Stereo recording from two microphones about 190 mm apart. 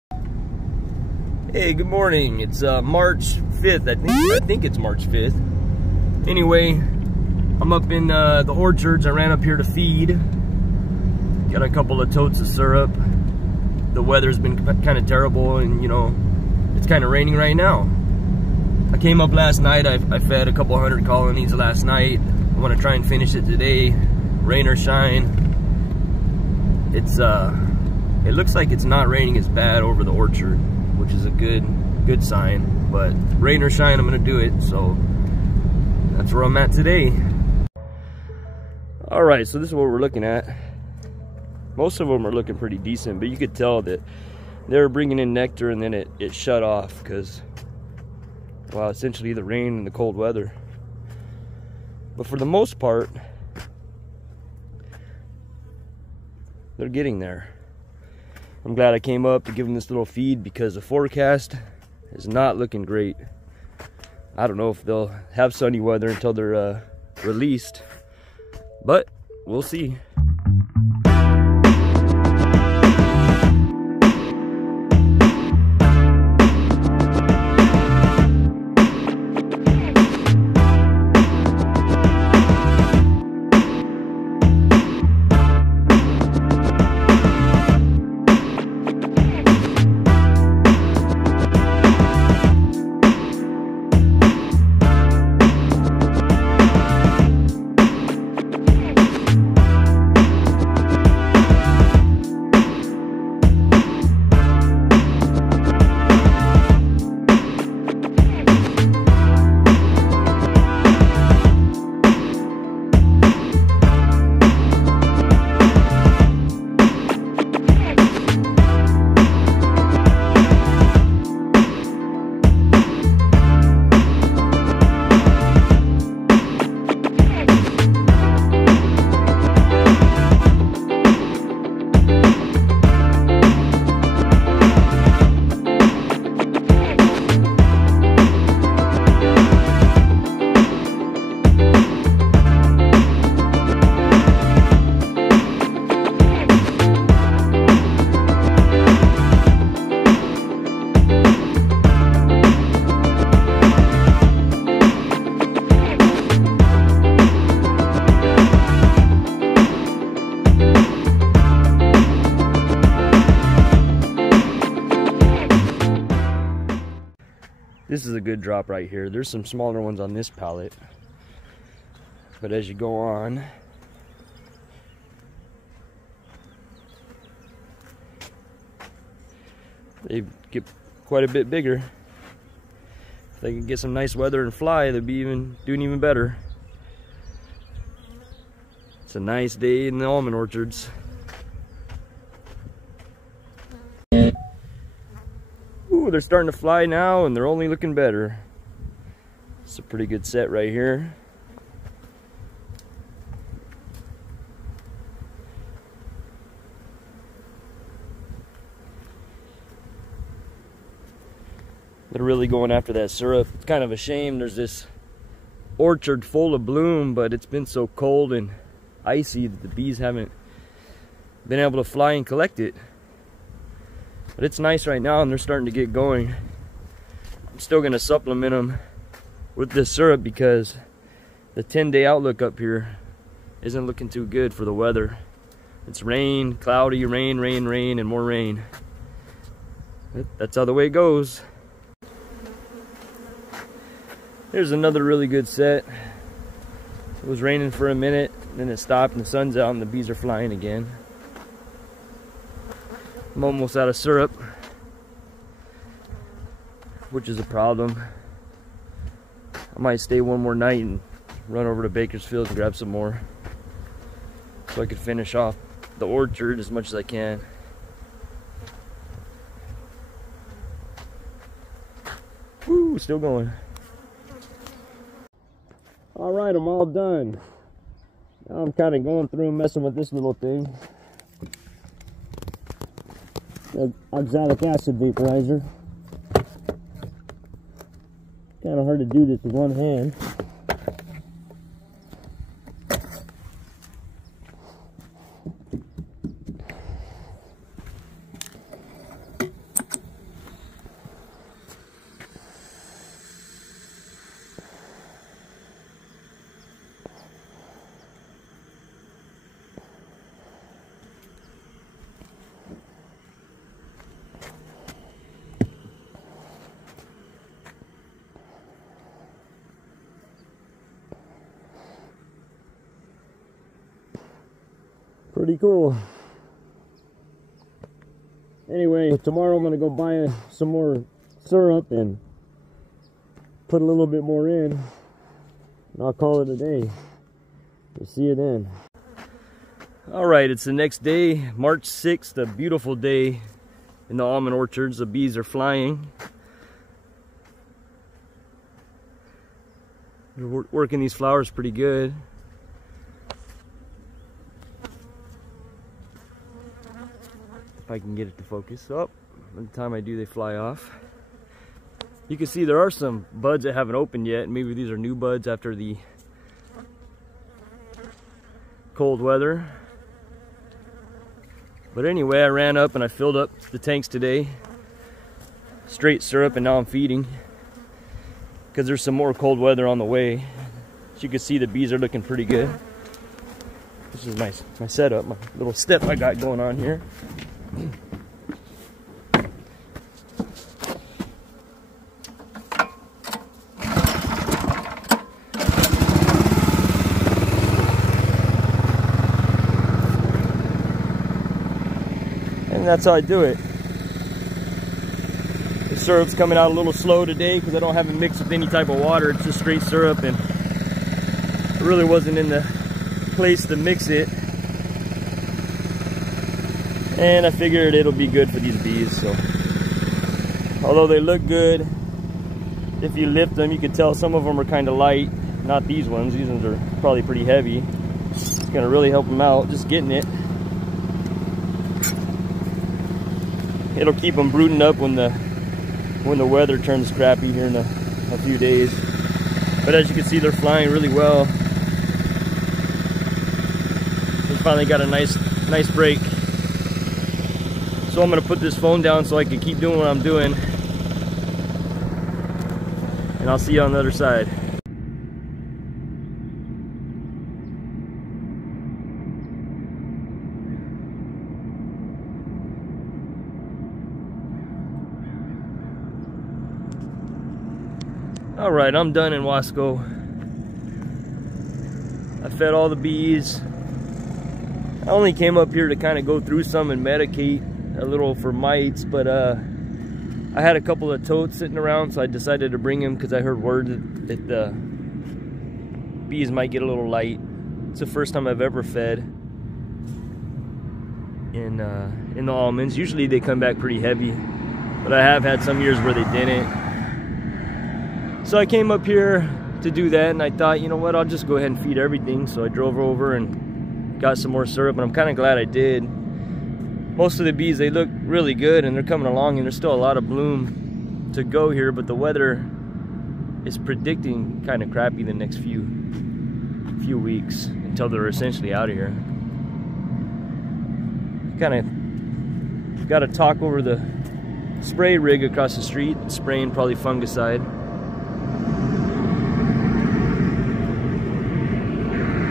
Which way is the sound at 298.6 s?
35° right (ahead or behind).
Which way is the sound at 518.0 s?
Centre (ahead or behind).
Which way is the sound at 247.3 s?
5° right (ahead or behind).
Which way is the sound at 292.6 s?
25° right (ahead or behind).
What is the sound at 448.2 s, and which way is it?
Speech, 5° right (ahead or behind).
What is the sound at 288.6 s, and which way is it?
Speech, 25° right (ahead or behind).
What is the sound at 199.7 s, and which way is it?
Speech, 5° right (ahead or behind).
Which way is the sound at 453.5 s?
Centre (ahead or behind).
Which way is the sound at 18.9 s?
20° right (ahead or behind).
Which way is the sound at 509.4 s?
Centre (ahead or behind).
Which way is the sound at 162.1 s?
Centre (ahead or behind).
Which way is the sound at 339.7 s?
Centre (ahead or behind).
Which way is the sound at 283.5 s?
20° right (ahead or behind).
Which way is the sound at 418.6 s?
60° right (ahead or behind).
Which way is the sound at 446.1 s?
65° right (ahead or behind).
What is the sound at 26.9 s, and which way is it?
Speech, 15° right (ahead or behind).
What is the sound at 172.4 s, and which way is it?
Speech, centre (ahead or behind).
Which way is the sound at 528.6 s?
20° right (ahead or behind).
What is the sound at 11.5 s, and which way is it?
Speech, 10° right (ahead or behind).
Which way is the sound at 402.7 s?
15° right (ahead or behind).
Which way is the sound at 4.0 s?
Centre (ahead or behind).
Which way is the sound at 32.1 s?
20° right (ahead or behind).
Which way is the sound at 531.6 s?
45° left (ahead or behind).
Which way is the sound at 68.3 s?
Centre (ahead or behind).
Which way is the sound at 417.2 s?
10° right (ahead or behind).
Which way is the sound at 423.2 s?
15° right (ahead or behind).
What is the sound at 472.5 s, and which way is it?
Speech, 10° right (ahead or behind).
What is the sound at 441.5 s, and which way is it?
Vehicle, 65° right (ahead or behind).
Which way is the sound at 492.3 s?
Centre (ahead or behind).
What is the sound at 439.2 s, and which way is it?
Vehicle, 70° right (ahead or behind).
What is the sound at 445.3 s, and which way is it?
Speech, 75° right (ahead or behind).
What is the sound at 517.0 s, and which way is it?
Speech, 10° right (ahead or behind).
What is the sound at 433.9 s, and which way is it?
Speech, 10° right (ahead or behind).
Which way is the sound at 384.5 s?
15° right (ahead or behind).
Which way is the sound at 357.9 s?
10° left (ahead or behind).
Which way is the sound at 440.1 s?
65° right (ahead or behind).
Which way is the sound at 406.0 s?
15° right (ahead or behind).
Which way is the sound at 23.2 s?
10° right (ahead or behind).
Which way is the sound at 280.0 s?
20° right (ahead or behind).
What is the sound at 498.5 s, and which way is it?
Speech, centre (ahead or behind).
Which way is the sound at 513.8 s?
5° right (ahead or behind).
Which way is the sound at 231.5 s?
10° right (ahead or behind).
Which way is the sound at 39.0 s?
10° right (ahead or behind).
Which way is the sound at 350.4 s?
5° right (ahead or behind).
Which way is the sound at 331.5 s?
15° right (ahead or behind).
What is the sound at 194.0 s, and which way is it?
Music, 50° right (ahead or behind).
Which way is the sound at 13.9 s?
15° right (ahead or behind).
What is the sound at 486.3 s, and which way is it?
Speech, 5° right (ahead or behind).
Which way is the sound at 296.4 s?
10° right (ahead or behind).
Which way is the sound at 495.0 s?
10° left (ahead or behind).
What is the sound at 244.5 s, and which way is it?
Speech, 10° right (ahead or behind).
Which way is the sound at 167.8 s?
10° right (ahead or behind).